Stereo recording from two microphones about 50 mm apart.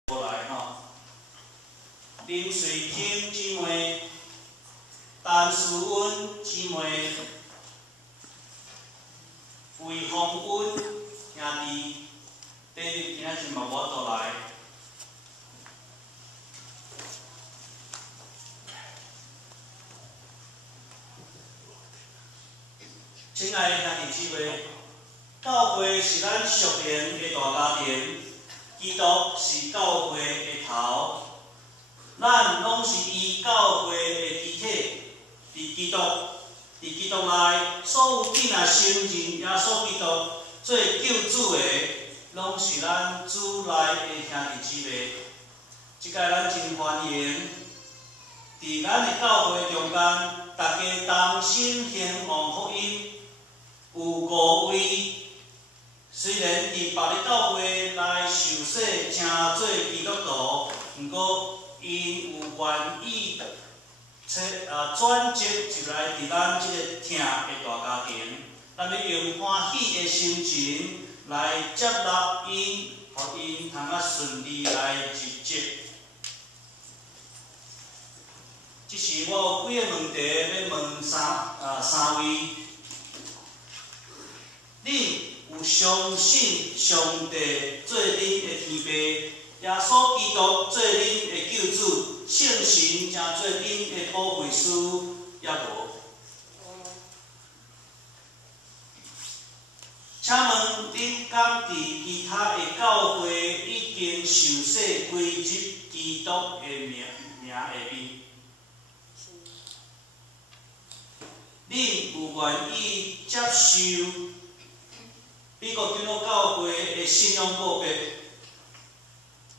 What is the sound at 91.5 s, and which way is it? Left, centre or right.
A man's voice, centre.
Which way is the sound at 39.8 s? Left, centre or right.
Centre.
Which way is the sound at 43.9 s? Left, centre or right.
Centre.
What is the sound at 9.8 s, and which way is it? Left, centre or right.
A man's voice, centre.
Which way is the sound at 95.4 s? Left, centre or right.
Centre.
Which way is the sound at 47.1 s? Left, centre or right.
Centre.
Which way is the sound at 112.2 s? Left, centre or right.
Centre.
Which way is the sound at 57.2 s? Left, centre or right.
Centre.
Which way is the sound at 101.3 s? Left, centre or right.
Centre.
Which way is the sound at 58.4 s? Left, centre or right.
Centre.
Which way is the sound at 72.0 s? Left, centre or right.
Centre.